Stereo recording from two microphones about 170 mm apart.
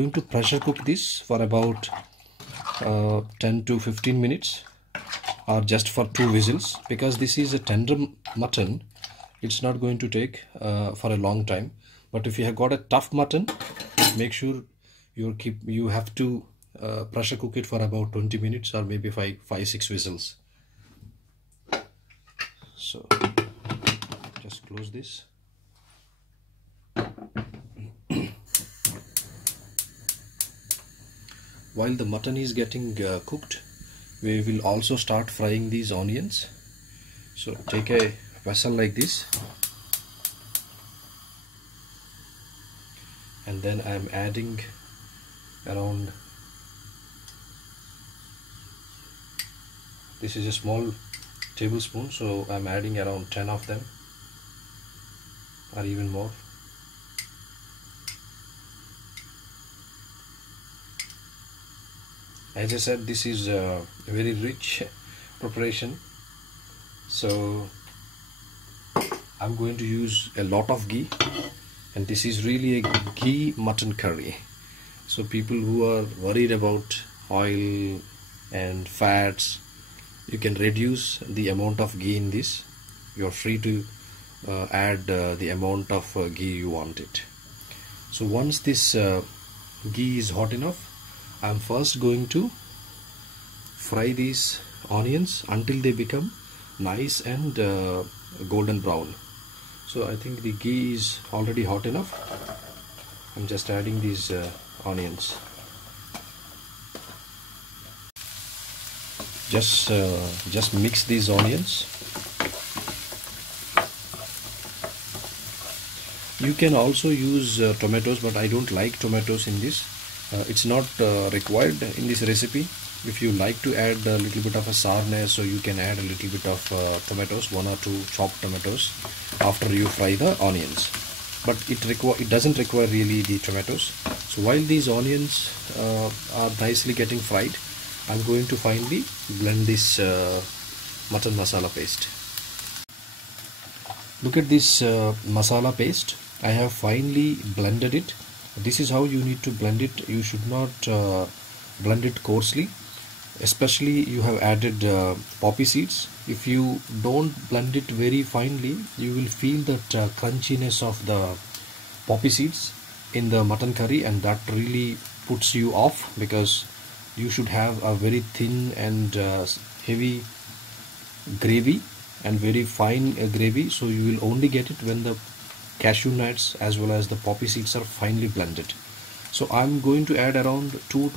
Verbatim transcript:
going to pressure cook this for about uh, ten to fifteen minutes, or just for two whistles, because this is a tender mutton. It's not going to take uh, for a long time. But if you have got a tough mutton, make sure you keep you have to uh, pressure cook it for about twenty minutes, or maybe five five six whistles. So just close this. While the mutton is getting uh, cooked, we will also start frying these onions. So take a vessel like this, and then I am adding around, this is a small tablespoon, so I am adding around ten of them, or even more. As I said, this is a very rich preparation, so I'm going to use a lot of ghee, and this is really a ghee mutton curry. So people who are worried about oil and fats, you can reduce the amount of ghee in this. You're free to uh, add uh, the amount of uh, ghee you want it. So once this uh, ghee is hot enough, I'm first going to fry these onions until they become nice and uh, golden brown. So I think the ghee is already hot enough. I'm just adding these uh, onions. Just uh, just mix these onions. You can also use uh, tomatoes, but I don't like tomatoes in this. Uh, it's not uh, required in this recipe. If you like to add a little bit of a sourness, so you can add a little bit of uh, tomatoes, one or two chopped tomatoes, after you fry the onions. But it require it doesn't require really the tomatoes. So while these onions uh, are nicely getting fried, I'm going to finally blend this uh, mutton masala paste. Look at this uh, masala paste. I have finely blended it. This is how you need to blend it. You should not uh, blend it coarsely, especially you have added uh, poppy seeds. If you don't blend it very finely, you will feel that uh, crunchiness of the poppy seeds in the mutton curry, and that really puts you off, because you should have a very thin and uh, heavy gravy and very fine uh, gravy. So you will only get it when the cashew nuts as well as the poppy seeds are finely blended. So I'm going to add around two to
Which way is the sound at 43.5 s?
50° right (ahead or behind).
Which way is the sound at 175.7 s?
40° right (ahead or behind).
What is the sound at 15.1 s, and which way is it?
Speech, 40° right (ahead or behind).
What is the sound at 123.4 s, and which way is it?
Speech, 55° right (ahead or behind).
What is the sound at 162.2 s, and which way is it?
Speech, 35° right (ahead or behind).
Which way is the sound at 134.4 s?
50° right (ahead or behind).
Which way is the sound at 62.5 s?
45° right (ahead or behind).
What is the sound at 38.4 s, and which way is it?
Speech, 60° right (ahead or behind).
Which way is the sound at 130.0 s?
50° right (ahead or behind).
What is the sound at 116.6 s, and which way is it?
Speech, 45° right (ahead or behind).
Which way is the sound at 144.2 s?
35° right (ahead or behind).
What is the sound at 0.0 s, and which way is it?
Speech, 40° right (ahead or behind).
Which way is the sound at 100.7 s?
45° right (ahead or behind).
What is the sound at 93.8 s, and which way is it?
Speech, 60° right (ahead or behind).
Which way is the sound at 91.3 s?
50° right (ahead or behind).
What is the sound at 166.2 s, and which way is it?
Speech, 40° right (ahead or behind).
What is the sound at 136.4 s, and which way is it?
Speech, 50° right (ahead or behind).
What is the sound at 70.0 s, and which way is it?
Speech, 50° right (ahead or behind).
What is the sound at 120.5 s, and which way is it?
Speech, 50° right (ahead or behind).